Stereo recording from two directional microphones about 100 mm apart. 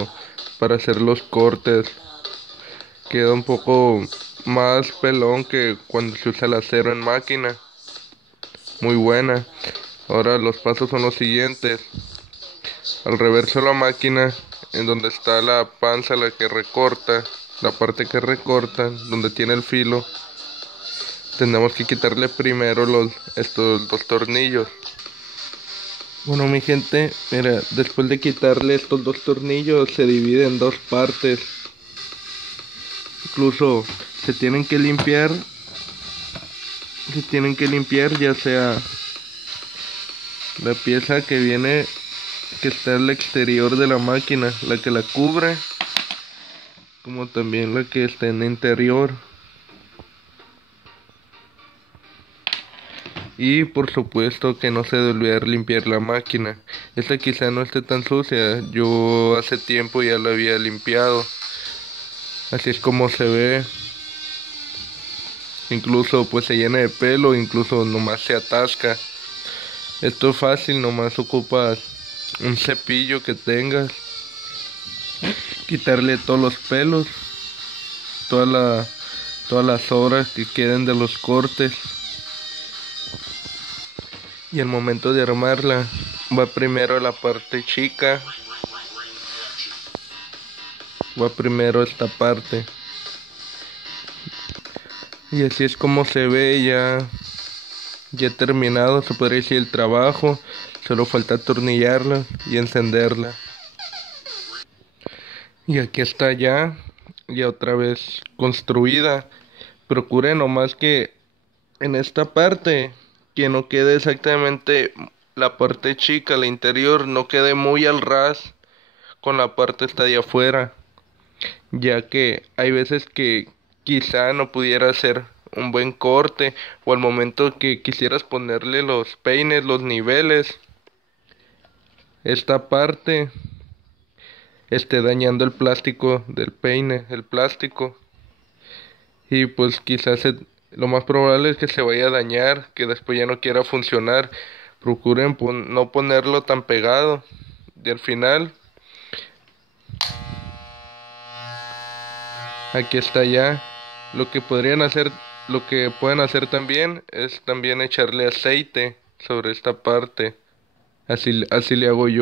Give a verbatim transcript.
para hacer los cortes. Queda un poco más pelón que cuando se usa el acero en máquina. Muy buena. Ahora los pasos son los siguientes. Al reverso de la máquina, en donde está la panza, la que recorta, la parte que recorta, donde tiene el filo, tenemos que quitarle primero los, estos dos tornillos. Bueno, mi gente, mira, después de quitarle estos dos tornillos se divide en dos partes. Incluso se tienen que limpiar, se tienen que limpiar ya sea la pieza que viene, que está al exterior de la máquina, la que la cubre, como también la que está en el interior. Y por supuesto que no se debe olvidar limpiar la máquina. Esta quizá no esté tan sucia, yo hace tiempo ya la había limpiado. Así es como se ve. Incluso pues se llena de pelo, incluso nomás se atasca. Esto es fácil, nomás ocupas un cepillo que tengas, quitarle todos los pelos, toda la, todas las sobras que queden de los cortes. Y al momento de armarla, va primero la parte chica, va primero esta parte. Y así es como se ve ya, ya terminado, se podría decir, el trabajo. Solo falta atornillarla y encenderla. Y aquí está ya, ya otra vez construida. Procure nomás que en esta parte, que no quede exactamente la parte chica, la interior, no quede muy al ras con la parte esta de afuera, ya que hay veces que quizá no pudiera hacer un buen corte, o al momento que quisieras ponerle los peines, los niveles, esta parte esté dañando el plástico del peine, el plástico, y pues quizás se, lo más probable es que se vaya a dañar, que después ya no quiera funcionar. Procuren pon, no ponerlo tan pegado. Y al final, aquí está ya. Lo que podrían hacer, lo que pueden hacer también es también echarle aceite sobre esta parte. Así, así le hago yo.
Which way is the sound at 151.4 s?
30° left (ahead or behind).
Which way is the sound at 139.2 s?
35° right (ahead or behind).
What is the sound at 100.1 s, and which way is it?
Speech, 15° right (ahead or behind).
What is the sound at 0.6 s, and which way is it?
Speech, 20° right (ahead or behind).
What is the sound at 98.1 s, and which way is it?
Speech, 30° right (ahead or behind).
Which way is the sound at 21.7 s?
30° right (ahead or behind).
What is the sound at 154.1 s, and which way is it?
Speech, 25° right (ahead or behind).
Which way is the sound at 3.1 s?
25° right (ahead or behind).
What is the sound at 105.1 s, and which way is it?
Speech, 15° right (ahead or behind).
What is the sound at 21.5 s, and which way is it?
Speech, 20° right (ahead or behind).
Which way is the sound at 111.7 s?
50° right (ahead or behind).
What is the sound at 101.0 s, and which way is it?
Speech, 30° right (ahead or behind).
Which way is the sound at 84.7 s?
20° right (ahead or behind).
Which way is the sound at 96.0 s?
30° right (ahead or behind).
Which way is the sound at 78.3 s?
30° right (ahead or behind).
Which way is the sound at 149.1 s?
15° right (ahead or behind).